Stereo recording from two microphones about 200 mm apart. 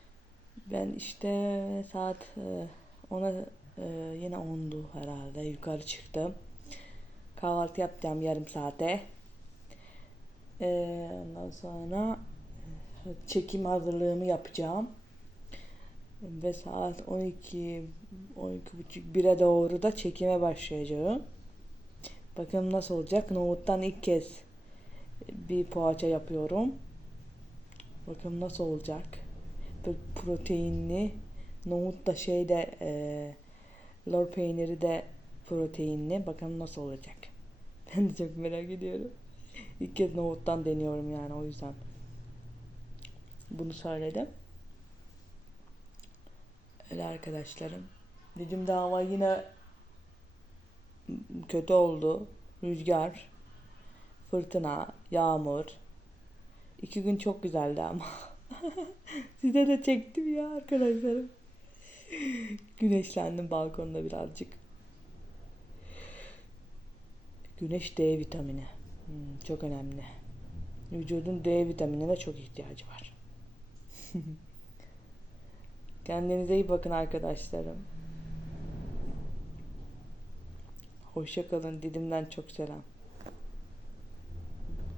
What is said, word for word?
Ben işte saat ona yine ondu herhalde, yukarı çıktım. Kahvaltı yapacağım yarım saate. Ondan sonra çekim hazırlığımı yapacağım. Ve saat on iki on iki buçuk bire doğru da çekime başlayacağım. Bakalım nasıl olacak. Nohuttan ilk kez bir poğaça yapıyorum. Bakalım nasıl olacak. Böyle proteinli. Nohut da şeyde e, lor peyniri de proteinli. Bakalım nasıl olacak. Ben de çok merak ediyorum. İlk kez nohuttan deniyorum yani, o yüzden bunu söyledim. Öyle arkadaşlarım. Dedim de hava yine kötü oldu. Rüzgar, fırtına, yağmur. İki gün çok güzeldi ama. Size de çektim ya arkadaşlarım. Güneşlendim balkonda birazcık. Güneş D vitamini. Hmm, çok önemli. Vücudun D vitaminine çok ihtiyacı var. Kendinize iyi bakın arkadaşlarım. Hoşça kalın. Didim'den çok selam.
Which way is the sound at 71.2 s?
5° left (ahead or behind).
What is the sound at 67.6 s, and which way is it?
Speech, 10° left (ahead or behind).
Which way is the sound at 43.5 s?
10° left (ahead or behind).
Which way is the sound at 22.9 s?
5° left (ahead or behind).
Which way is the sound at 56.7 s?
5° left (ahead or behind).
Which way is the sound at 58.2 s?
35° left (ahead or behind).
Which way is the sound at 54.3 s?
10° left (ahead or behind).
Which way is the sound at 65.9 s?
10° left (ahead or behind).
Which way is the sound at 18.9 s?
10° left (ahead or behind).